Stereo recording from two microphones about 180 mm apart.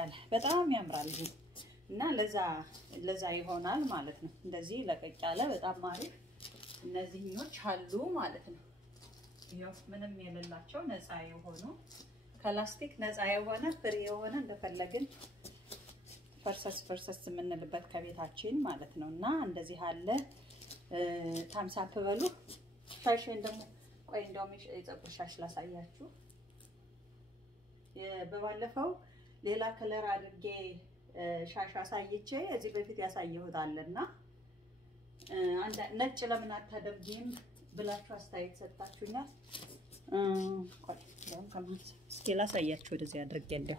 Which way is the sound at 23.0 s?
20° right (ahead or behind).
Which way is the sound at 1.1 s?
35° left (ahead or behind).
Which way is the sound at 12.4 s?
10° right (ahead or behind).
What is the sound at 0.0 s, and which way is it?
A woman's voice, 30° right (ahead or behind).